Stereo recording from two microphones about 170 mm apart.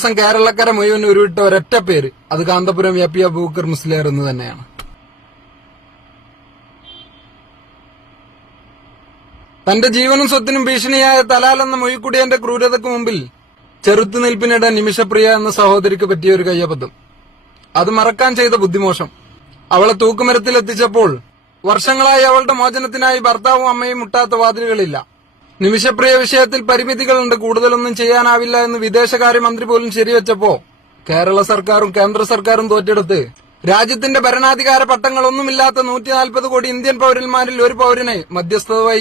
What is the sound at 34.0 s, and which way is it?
A man's voice, centre (ahead or behind).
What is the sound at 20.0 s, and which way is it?
A man's voice, centre (ahead or behind).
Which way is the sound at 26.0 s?
Centre (ahead or behind).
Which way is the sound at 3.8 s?
25° right (ahead or behind).